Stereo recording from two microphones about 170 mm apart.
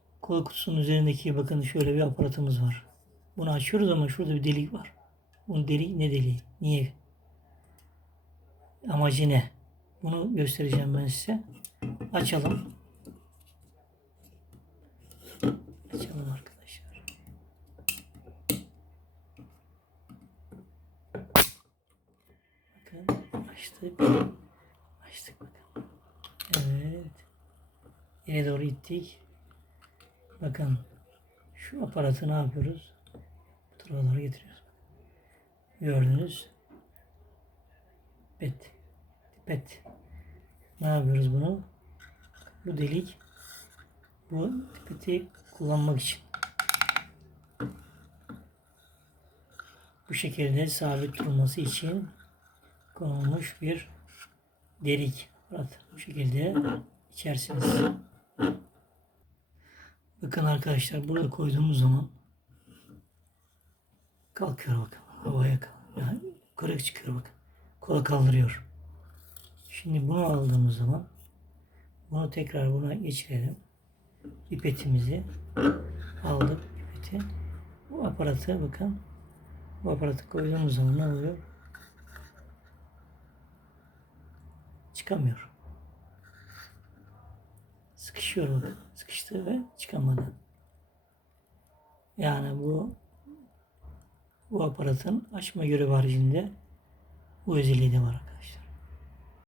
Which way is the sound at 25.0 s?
55° right (ahead or behind).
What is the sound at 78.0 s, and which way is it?
Speech, 55° right (ahead or behind).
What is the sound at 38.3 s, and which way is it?
Speech, 50° right (ahead or behind).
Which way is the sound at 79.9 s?
60° right (ahead or behind).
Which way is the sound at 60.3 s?
50° right (ahead or behind).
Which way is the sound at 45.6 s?
50° right (ahead or behind).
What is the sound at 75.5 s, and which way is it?
Burping, 10° right (ahead or behind).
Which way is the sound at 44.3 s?
55° right (ahead or behind).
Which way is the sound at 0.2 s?
50° right (ahead or behind).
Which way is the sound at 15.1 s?
10° right (ahead or behind).